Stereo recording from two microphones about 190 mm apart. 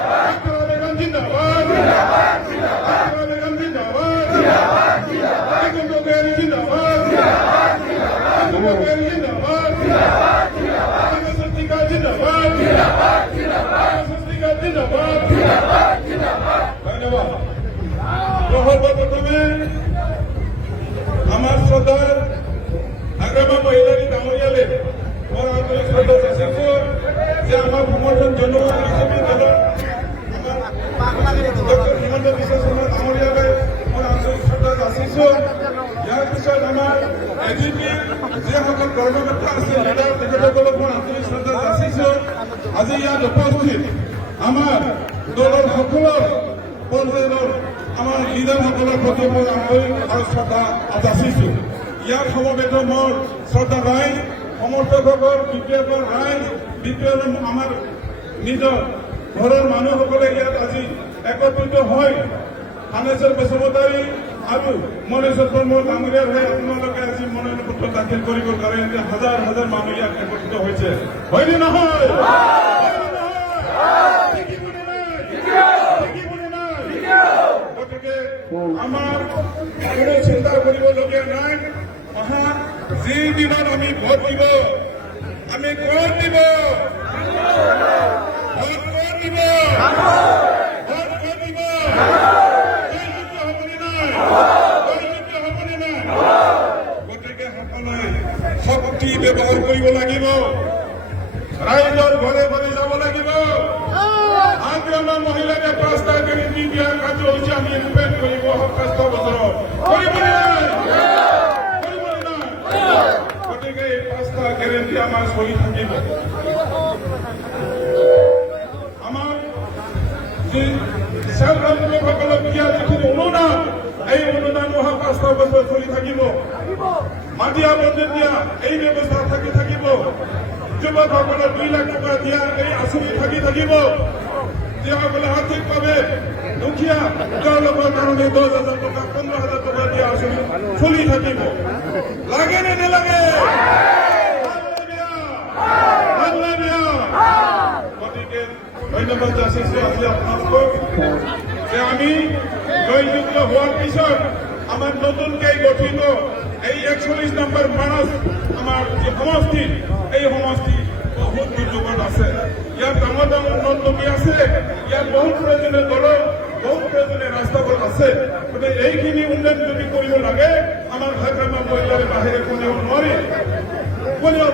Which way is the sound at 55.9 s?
45° left (ahead or behind).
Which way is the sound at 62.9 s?
45° left (ahead or behind).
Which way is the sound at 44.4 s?
40° left (ahead or behind).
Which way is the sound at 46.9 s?
40° left (ahead or behind).